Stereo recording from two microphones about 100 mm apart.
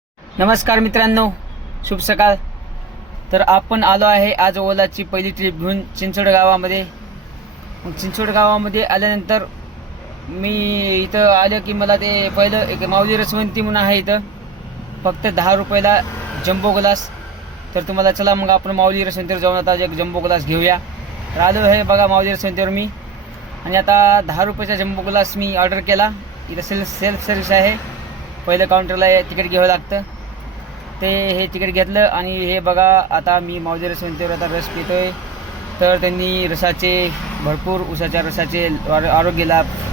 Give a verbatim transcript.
नमस्कार मित्रांनो, शुभ सकाळ। तर आपण आलो आहे आज ओलाची पहिली ट्रिप घेऊन चिंचवड गावामध्ये। मग चिंचवड गावामध्ये आल्यानंतर मी इथं आलं की मला ते पहिलं एक माऊली रसवंती म्हणून आहे इथं, फक्त दहा रुपयाला जम्बो ग्लास। तर तुम्हाला चला मग आपण माऊली रसवंतीवर जाऊन आता एक जम्बो ग्लास घेऊया। तर आलो आहे बघा माऊली रसवंतीवर मी, आणि आता दहा रुपयाचा जम्बो ग्लास मी ऑर्डर केला। इथं सेल्फ सेल्फ सर्व्हिस आहे, पहिलं काउंटरला तिकीट घ्यावं लागतं, ते हे तिकीट घेतलं आणि हे बघा आता मी माऊली रसवंतीवर आता रस पितोय। तर त्यांनी रसाचे भरपूर उसाच्या रसाचे आरोग्याला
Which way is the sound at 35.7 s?
35° right (ahead or behind).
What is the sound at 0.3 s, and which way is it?
Speech, 30° right (ahead or behind).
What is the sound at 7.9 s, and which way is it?
Speech, 30° right (ahead or behind).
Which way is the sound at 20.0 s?
35° right (ahead or behind).